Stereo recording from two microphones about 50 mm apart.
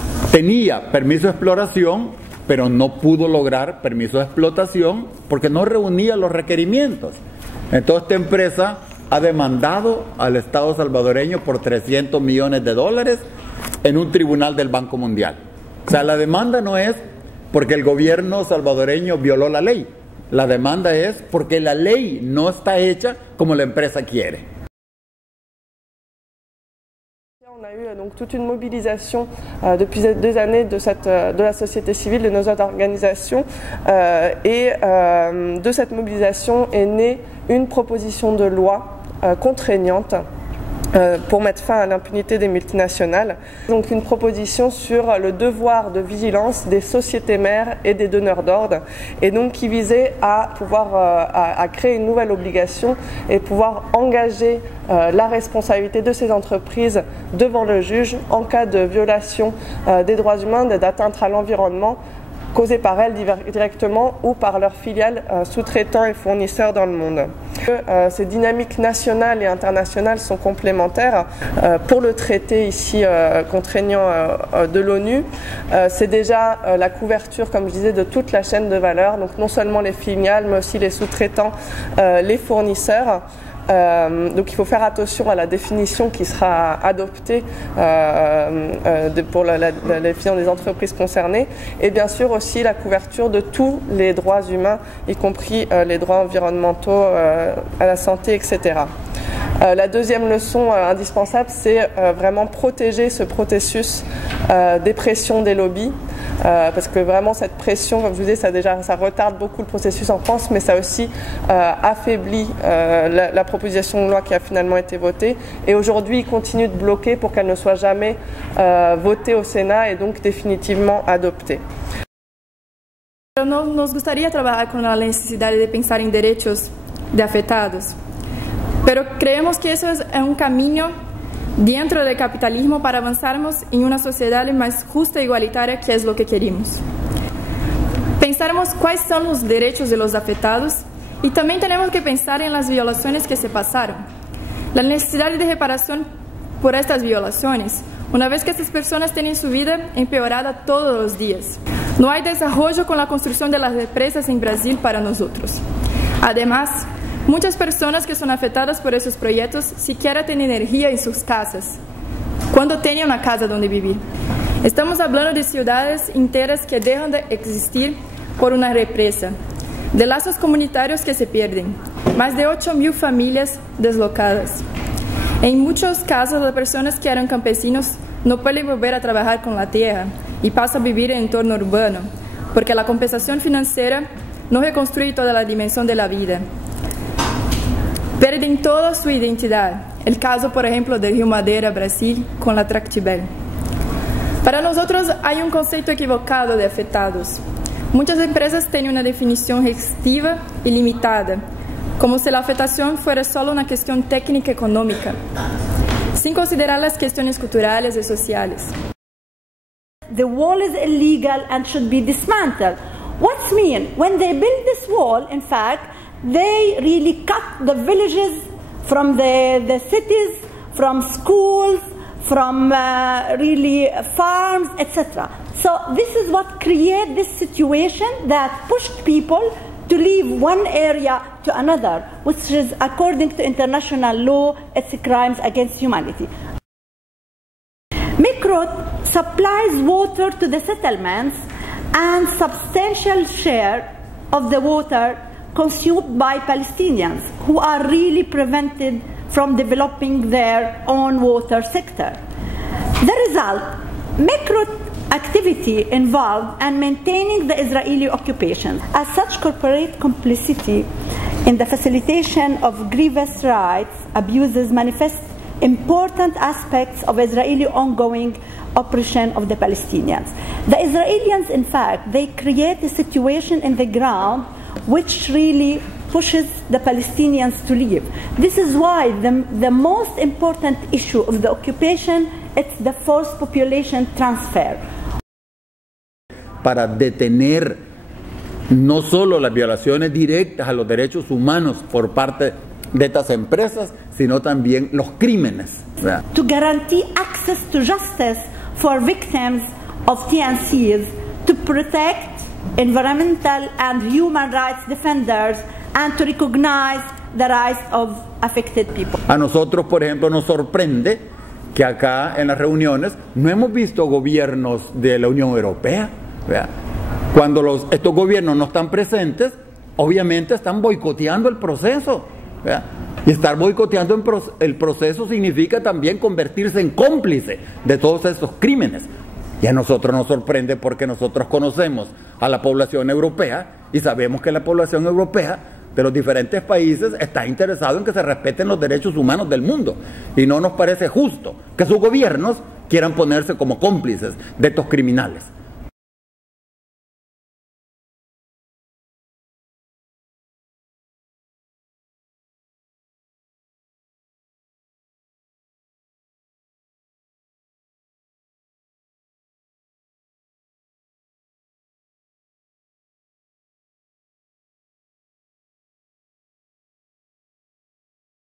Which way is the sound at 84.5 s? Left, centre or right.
Left.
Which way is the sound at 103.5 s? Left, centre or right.
Left.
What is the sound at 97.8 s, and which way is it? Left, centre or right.
Speech, left.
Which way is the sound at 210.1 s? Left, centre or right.
Right.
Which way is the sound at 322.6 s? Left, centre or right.
Left.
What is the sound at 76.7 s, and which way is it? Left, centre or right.
Speech, left.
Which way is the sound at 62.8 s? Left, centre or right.
Left.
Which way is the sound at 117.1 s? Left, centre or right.
Left.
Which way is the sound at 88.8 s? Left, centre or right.
Left.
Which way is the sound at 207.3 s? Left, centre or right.
Left.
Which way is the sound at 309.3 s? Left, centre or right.
Left.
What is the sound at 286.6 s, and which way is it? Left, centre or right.
A man's voice, left.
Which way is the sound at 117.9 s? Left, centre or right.
Left.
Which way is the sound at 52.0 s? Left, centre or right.
Left.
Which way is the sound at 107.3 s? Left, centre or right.
Left.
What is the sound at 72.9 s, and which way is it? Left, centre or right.
Speech, left.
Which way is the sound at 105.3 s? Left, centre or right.
Left.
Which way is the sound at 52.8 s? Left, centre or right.
Left.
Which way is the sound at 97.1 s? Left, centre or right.
Left.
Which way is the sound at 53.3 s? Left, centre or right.
Left.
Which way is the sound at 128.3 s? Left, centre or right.
Left.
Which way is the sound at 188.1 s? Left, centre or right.
Left.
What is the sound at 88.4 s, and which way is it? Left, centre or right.
Speech, left.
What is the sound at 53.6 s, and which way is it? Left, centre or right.
A woman's voice, left.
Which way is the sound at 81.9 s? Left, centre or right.
Left.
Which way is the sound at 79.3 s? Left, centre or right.
Left.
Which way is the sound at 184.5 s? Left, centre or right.
Left.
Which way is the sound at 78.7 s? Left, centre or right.
Left.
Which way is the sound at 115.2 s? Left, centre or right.
Left.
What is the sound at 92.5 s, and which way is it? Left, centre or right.
A woman's voice, left.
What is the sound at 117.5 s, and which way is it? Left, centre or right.
A woman's voice, left.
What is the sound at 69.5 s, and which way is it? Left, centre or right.
A woman's voice, left.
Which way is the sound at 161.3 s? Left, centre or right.
Left.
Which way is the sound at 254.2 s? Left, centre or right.
Right.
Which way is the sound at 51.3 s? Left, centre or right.
Left.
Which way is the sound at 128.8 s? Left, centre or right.
Left.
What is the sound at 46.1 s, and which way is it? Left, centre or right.
A woman's voice, left.